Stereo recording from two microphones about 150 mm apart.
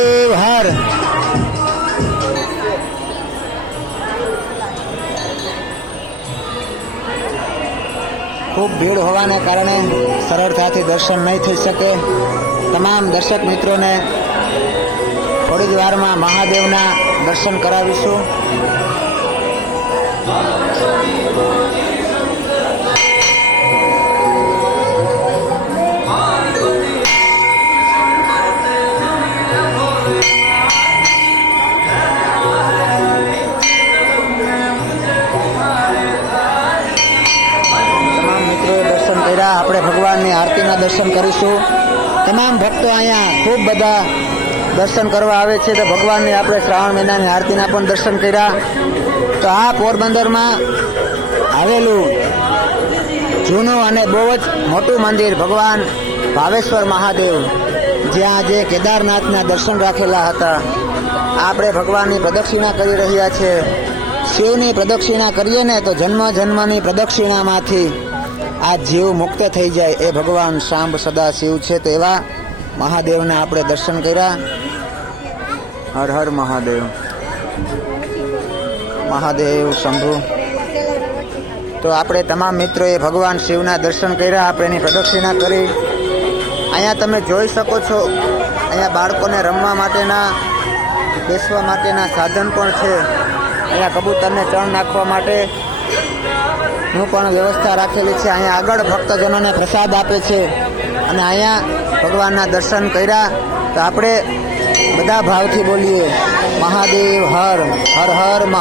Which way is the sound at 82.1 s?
10° right (ahead or behind).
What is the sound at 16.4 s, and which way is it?
Speech, 40° right (ahead or behind).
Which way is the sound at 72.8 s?
50° right (ahead or behind).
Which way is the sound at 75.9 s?
20° right (ahead or behind).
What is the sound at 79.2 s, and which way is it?
Speech, centre (ahead or behind).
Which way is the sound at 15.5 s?
40° right (ahead or behind).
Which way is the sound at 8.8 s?
40° right (ahead or behind).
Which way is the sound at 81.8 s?
5° left (ahead or behind).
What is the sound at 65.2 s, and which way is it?
Speech, 35° right (ahead or behind).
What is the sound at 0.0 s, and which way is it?
Music, 60° right (ahead or behind).